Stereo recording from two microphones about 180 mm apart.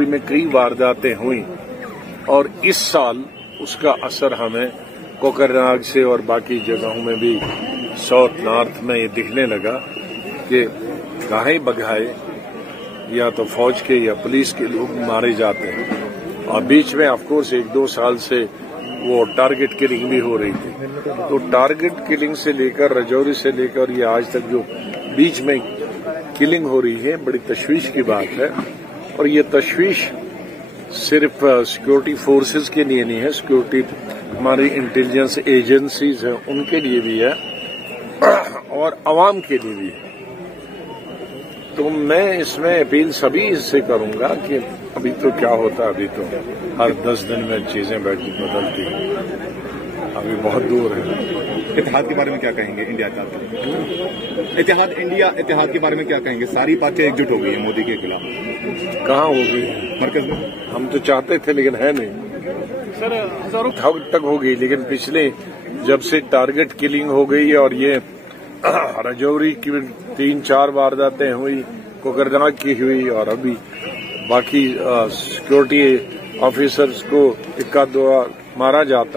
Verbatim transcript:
में कई वारदातें हुई और इस साल उसका असर हमें कोकरनाग से और बाकी जगहों में भी साउथ नॉर्थ में ये दिखने लगा कि गाहे बगाए या तो फौज के या पुलिस के लोग मारे जाते हैं। और बीच में ऑफकोर्स एक दो साल से वो टारगेट किलिंग भी हो रही थी। तो टारगेट किलिंग से लेकर राजौरी से लेकर ये आज तक जो बीच में किलिंग हो रही है बड़ी तशवीश की बात है। और ये तशवीश सिर्फ सिक्योरिटी फोर्सेस के लिए नहीं है, सिक्योरिटी हमारी इंटेलिजेंस एजेंसीज हैं उनके लिए भी है और अवाम के लिए भी है। तो मैं इसमें अपील सभी से करूंगा कि अभी तो क्या होता है, अभी तो हर दस दिन में चीजें बैठी बदलती हैं, अभी बहुत दूर है। इतिहाद के बारे में क्या कहेंगे इंडिया का? इतिहाद इंडिया इतिहाद के बारे में क्या कहेंगे? सारी पार्टियां एकजुट हो गई है मोदी के खिलाफ। कहाँ हो गई? मरकज में। हम तो चाहते थे लेकिन है नहीं सर, हजारों तक हो गई। लेकिन पिछले जब से टारगेट किलिंग हो गई और ये राजौरी की तीन चार वारदातें हुई, कोकरनाग की हुई और अभी बाकी सिक्योरिटी ऑफिसर्स को इक्का दुआ मारा जाता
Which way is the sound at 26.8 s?
20° right (ahead or behind).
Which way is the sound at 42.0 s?
15° right (ahead or behind).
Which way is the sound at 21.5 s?
20° right (ahead or behind).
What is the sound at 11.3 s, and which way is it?
Speech, 15° right (ahead or behind).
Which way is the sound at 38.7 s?
15° right (ahead or behind).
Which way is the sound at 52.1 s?
70° right (ahead or behind).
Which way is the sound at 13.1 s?
20° right (ahead or behind).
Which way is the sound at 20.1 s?
10° right (ahead or behind).